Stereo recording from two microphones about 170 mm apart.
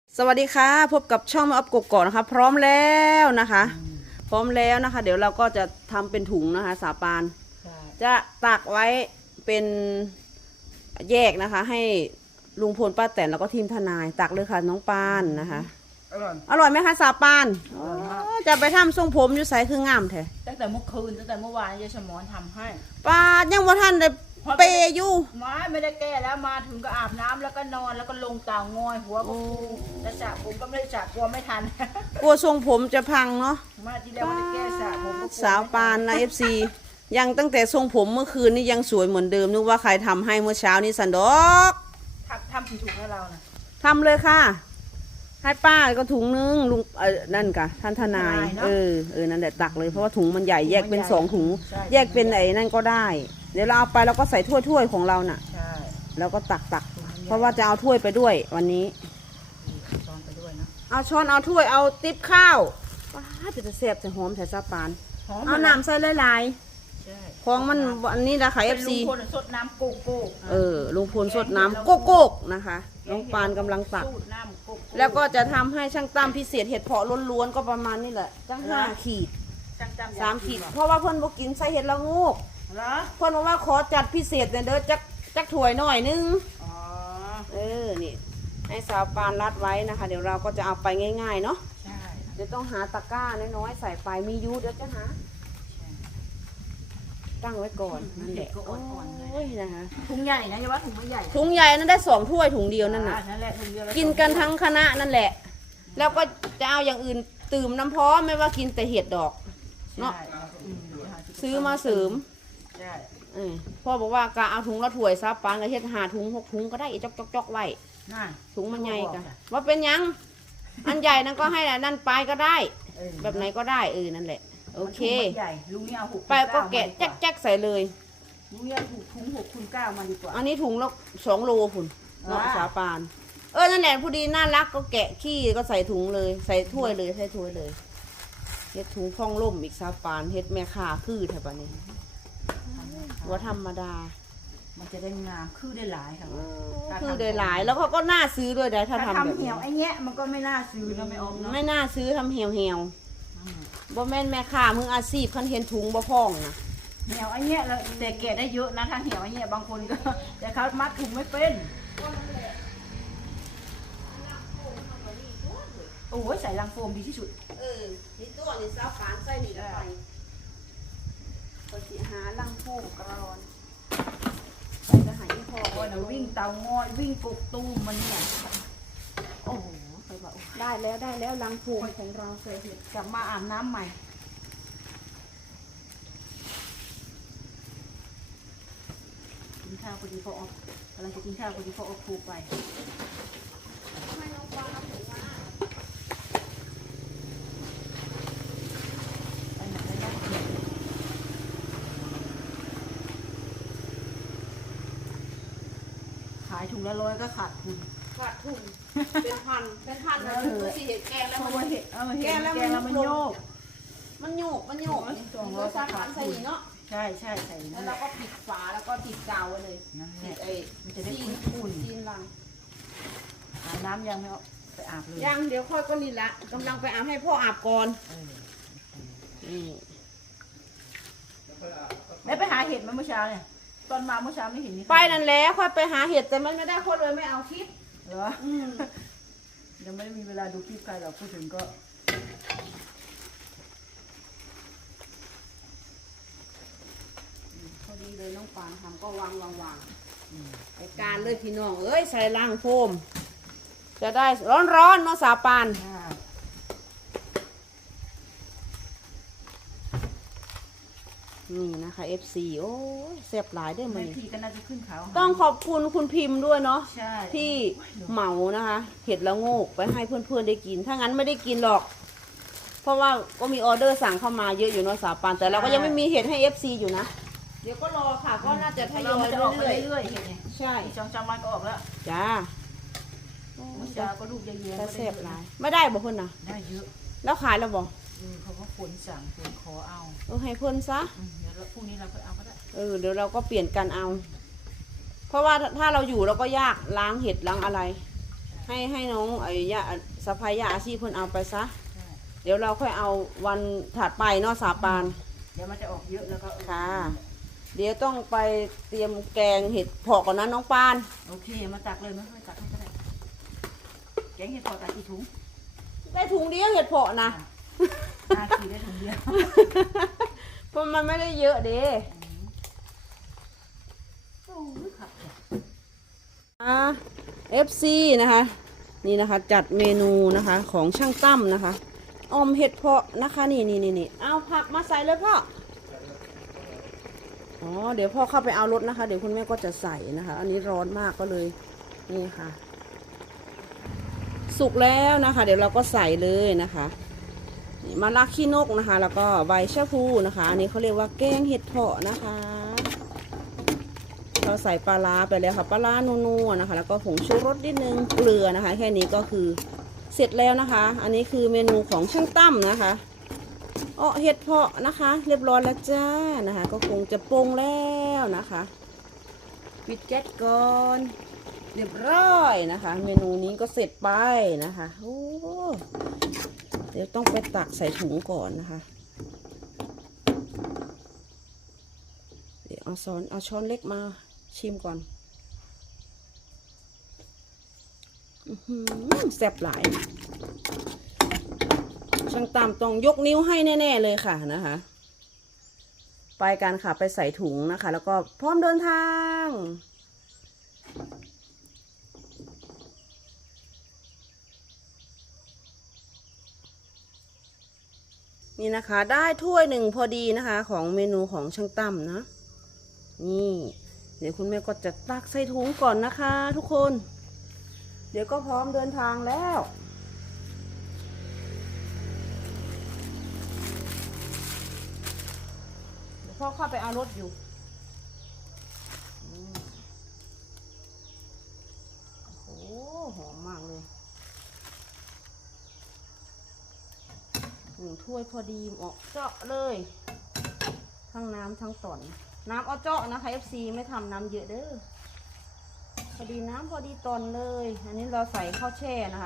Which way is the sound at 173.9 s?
10° left (ahead or behind).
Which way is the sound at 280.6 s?
30° left (ahead or behind).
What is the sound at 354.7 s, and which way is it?
Speech, 40° right (ahead or behind).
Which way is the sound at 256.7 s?
10° left (ahead or behind).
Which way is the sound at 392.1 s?
40° right (ahead or behind).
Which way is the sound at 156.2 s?
15° left (ahead or behind).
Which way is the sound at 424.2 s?
10° left (ahead or behind).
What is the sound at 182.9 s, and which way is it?
Speech, 15° left (ahead or behind).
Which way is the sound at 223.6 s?
10° left (ahead or behind).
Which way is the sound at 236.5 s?
45° right (ahead or behind).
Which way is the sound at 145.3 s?
10° left (ahead or behind).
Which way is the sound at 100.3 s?
15° left (ahead or behind).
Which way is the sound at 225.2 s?
40° right (ahead or behind).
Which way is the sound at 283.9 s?
10° left (ahead or behind).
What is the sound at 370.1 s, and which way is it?
Boiling, 65° right (ahead or behind).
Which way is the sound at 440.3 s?
10° left (ahead or behind).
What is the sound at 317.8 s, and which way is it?
Speech, 5° left (ahead or behind).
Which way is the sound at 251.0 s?
70° right (ahead or behind).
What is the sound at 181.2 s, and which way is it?
Speech, 15° right (ahead or behind).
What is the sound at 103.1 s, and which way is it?
Speech, 10° left (ahead or behind).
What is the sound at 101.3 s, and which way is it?
Speech, centre (ahead or behind).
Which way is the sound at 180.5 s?
25° left (ahead or behind).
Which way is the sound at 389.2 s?
40° right (ahead or behind).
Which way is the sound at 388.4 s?
35° right (ahead or behind).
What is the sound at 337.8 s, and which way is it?
Speech, 30° right (ahead or behind).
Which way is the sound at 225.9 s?
65° right (ahead or behind).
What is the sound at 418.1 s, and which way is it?
Speech, 15° left (ahead or behind).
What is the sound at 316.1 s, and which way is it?
Speech, 35° left (ahead or behind).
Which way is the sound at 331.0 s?
35° right (ahead or behind).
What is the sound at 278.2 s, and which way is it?
Speech, 45° left (ahead or behind).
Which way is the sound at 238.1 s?
10° left (ahead or behind).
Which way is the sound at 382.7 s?
35° right (ahead or behind).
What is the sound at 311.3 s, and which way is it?
Speech, 15° left (ahead or behind).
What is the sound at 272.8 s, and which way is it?
Speech, 10° left (ahead or behind).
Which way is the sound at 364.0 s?
40° right (ahead or behind).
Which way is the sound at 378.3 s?
40° right (ahead or behind).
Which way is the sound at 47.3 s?
10° left (ahead or behind).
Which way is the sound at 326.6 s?
25° right (ahead or behind).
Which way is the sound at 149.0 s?
10° left (ahead or behind).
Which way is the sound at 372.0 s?
45° right (ahead or behind).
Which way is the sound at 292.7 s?
Centre (ahead or behind).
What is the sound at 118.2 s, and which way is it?
A woman's voice, 5° left (ahead or behind).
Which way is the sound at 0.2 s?
Centre (ahead or behind).